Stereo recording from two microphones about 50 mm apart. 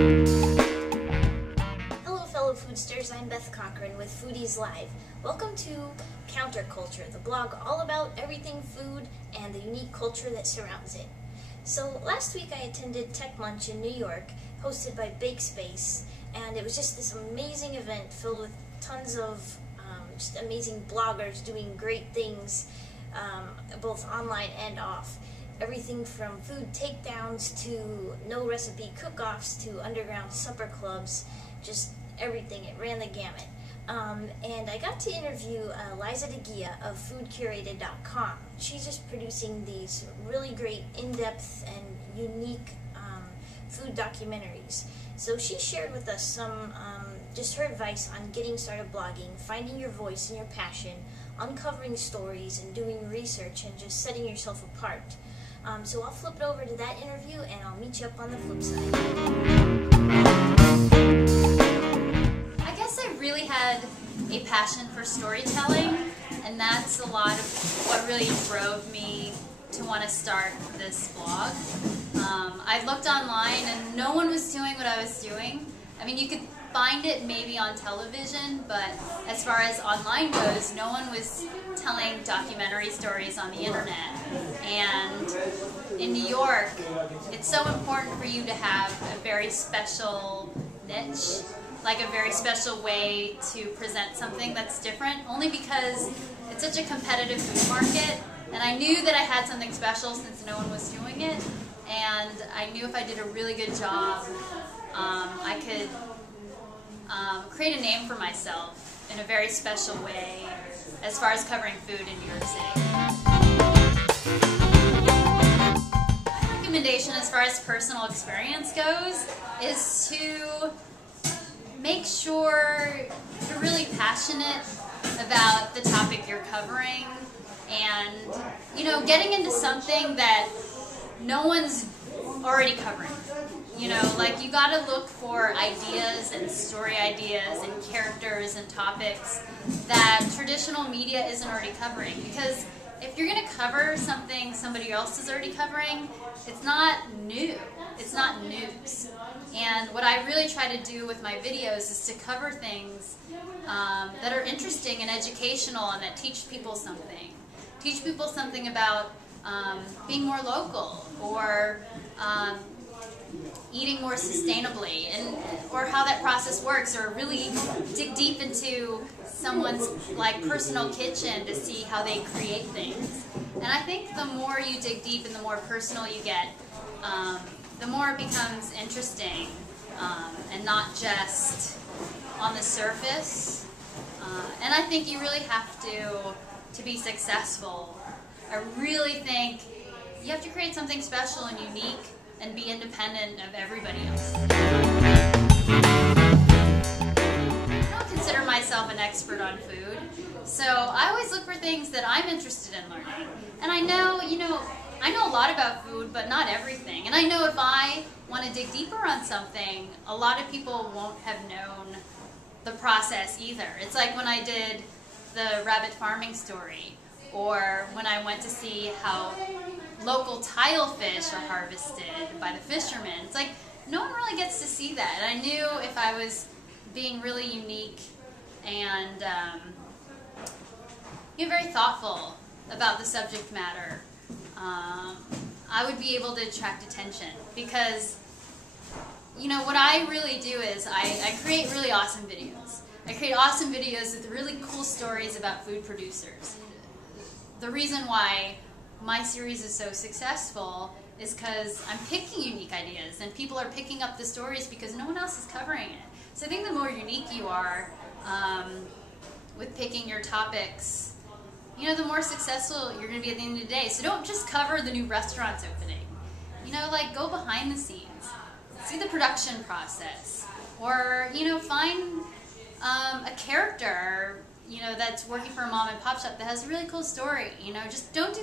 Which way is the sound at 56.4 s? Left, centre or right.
Centre.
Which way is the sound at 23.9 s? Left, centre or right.
Centre.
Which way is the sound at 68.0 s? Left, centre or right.
Centre.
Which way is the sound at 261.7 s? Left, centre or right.
Centre.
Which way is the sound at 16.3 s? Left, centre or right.
Centre.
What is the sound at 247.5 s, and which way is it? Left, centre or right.
A woman's voice, centre.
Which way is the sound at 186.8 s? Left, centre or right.
Centre.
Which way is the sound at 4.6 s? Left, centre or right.
Centre.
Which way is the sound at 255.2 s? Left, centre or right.
Centre.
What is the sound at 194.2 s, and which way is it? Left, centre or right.
Music, centre.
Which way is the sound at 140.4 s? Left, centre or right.
Centre.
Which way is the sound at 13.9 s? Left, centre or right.
Centre.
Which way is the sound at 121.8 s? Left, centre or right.
Centre.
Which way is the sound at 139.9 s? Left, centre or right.
Centre.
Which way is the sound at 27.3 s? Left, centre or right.
Centre.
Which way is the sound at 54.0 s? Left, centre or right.
Centre.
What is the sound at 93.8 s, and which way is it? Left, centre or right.
A woman's voice, centre.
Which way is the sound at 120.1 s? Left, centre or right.
Centre.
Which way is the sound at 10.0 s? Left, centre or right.
Centre.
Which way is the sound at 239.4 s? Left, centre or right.
Centre.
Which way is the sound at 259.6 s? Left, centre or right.
Centre.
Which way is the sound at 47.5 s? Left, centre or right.
Centre.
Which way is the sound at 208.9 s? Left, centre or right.
Centre.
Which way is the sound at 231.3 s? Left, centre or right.
Centre.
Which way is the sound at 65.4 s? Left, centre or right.
Centre.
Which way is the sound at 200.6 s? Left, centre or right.
Centre.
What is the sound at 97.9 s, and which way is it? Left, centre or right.
A woman's voice, centre.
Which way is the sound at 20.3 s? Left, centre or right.
Centre.